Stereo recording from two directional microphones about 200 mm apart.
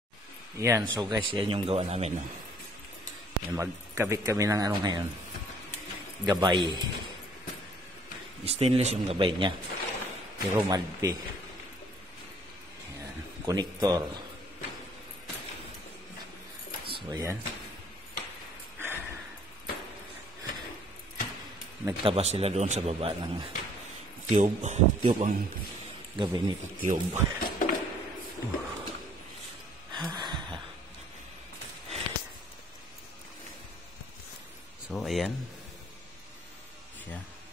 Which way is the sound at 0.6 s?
15° right (ahead or behind).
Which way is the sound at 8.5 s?
30° right (ahead or behind).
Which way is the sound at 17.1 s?
15° right (ahead or behind).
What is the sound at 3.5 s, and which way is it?
Speech, 10° right (ahead or behind).